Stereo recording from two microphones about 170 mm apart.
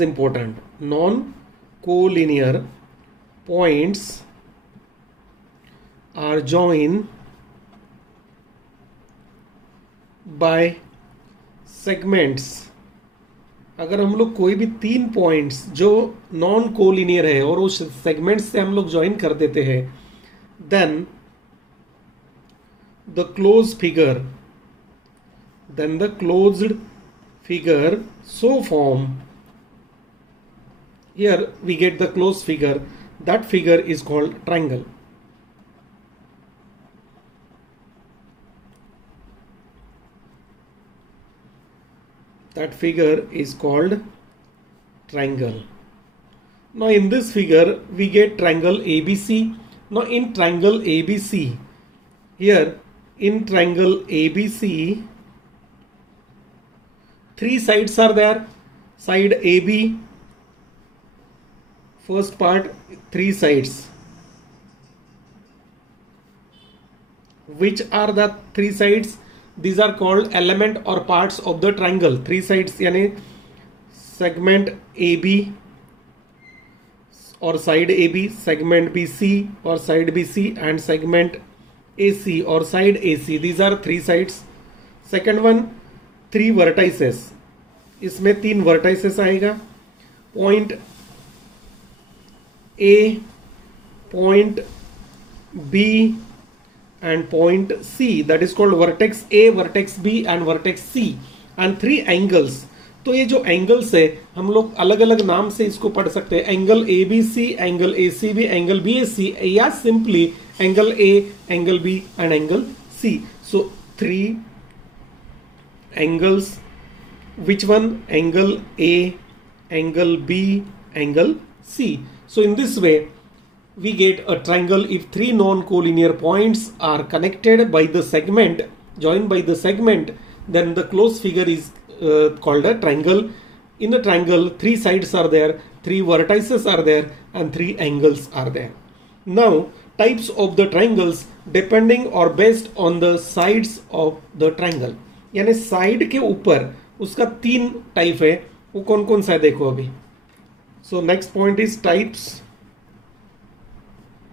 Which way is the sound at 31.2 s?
45° right (ahead or behind).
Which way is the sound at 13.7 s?
55° right (ahead or behind).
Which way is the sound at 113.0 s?
50° right (ahead or behind).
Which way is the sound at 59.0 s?
50° right (ahead or behind).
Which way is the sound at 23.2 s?
55° right (ahead or behind).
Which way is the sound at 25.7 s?
55° right (ahead or behind).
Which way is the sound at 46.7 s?
55° right (ahead or behind).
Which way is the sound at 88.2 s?
55° right (ahead or behind).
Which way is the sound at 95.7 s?
50° right (ahead or behind).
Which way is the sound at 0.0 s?
55° right (ahead or behind).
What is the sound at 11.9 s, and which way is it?
Speech, 60° right (ahead or behind).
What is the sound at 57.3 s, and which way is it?
Speech, 45° right (ahead or behind).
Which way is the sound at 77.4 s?
55° right (ahead or behind).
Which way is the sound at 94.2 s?
55° right (ahead or behind).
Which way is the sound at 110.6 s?
40° right (ahead or behind).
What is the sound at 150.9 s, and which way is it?
Speech, 60° right (ahead or behind).